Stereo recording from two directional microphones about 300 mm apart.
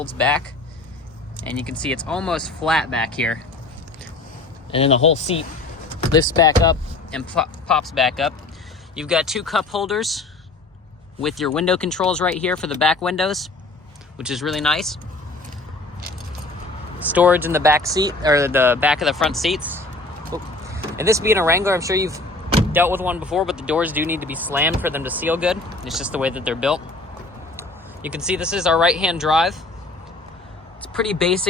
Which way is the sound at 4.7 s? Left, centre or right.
Centre.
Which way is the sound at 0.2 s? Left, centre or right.
Centre.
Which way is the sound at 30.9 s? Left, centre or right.
Centre.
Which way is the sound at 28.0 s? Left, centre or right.
Centre.